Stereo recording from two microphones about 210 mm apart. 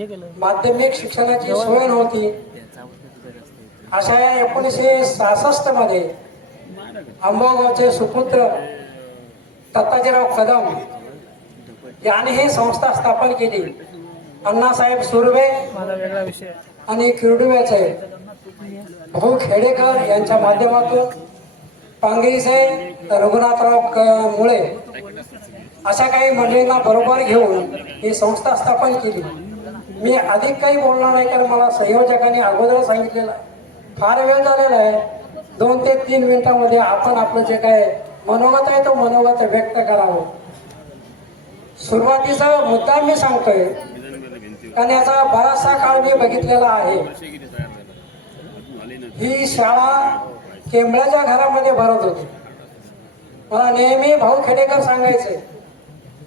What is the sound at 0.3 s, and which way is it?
A man's voice, 25° right (ahead or behind).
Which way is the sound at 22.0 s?
25° right (ahead or behind).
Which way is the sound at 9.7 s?
25° right (ahead or behind).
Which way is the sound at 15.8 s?
10° left (ahead or behind).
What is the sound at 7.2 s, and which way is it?
A man's voice, 30° right (ahead or behind).